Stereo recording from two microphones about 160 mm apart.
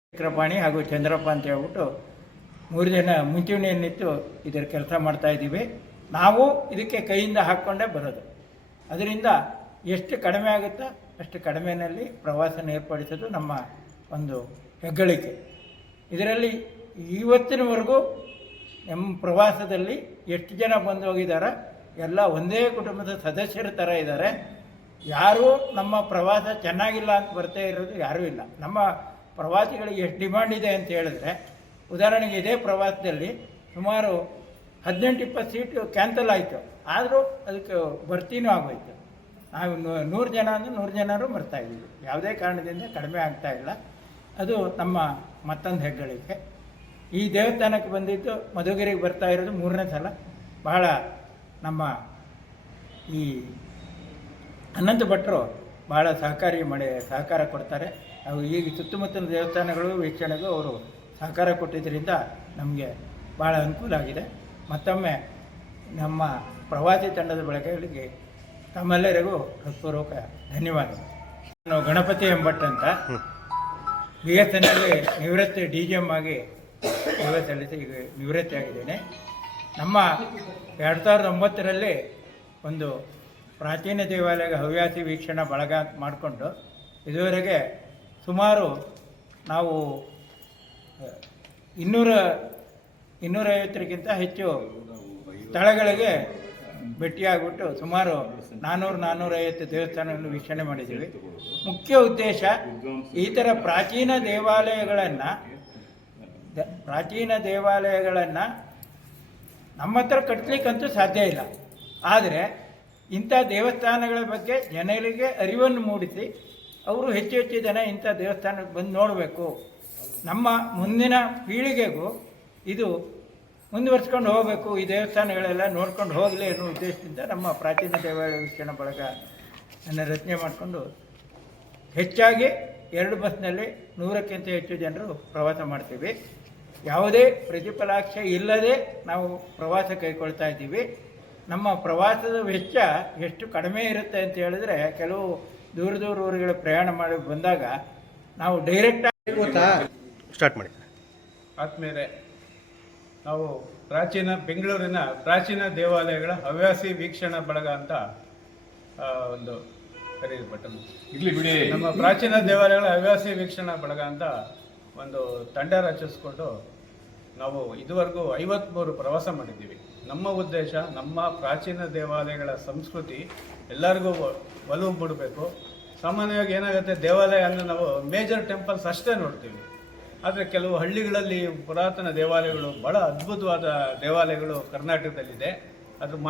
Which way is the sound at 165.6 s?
Centre (ahead or behind).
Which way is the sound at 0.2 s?
5° left (ahead or behind).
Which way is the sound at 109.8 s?
5° left (ahead or behind).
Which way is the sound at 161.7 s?
Centre (ahead or behind).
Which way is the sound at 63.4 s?
5° left (ahead or behind).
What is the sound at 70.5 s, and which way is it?
Speech, 5° left (ahead or behind).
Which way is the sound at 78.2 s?
5° left (ahead or behind).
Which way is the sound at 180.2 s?
Centre (ahead or behind).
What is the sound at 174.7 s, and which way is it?
A man's voice, centre (ahead or behind).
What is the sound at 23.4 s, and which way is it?
A man's voice, 5° left (ahead or behind).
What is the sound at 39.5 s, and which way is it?
A man's voice, 5° left (ahead or behind).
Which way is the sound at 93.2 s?
5° left (ahead or behind).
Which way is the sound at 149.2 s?
85° left.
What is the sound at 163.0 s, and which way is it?
A man's voice, centre (ahead or behind).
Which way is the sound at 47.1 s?
10° left (ahead or behind).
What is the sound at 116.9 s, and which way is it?
A man's voice, 5° left (ahead or behind).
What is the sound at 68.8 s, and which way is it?
A man's voice, 10° left (ahead or behind).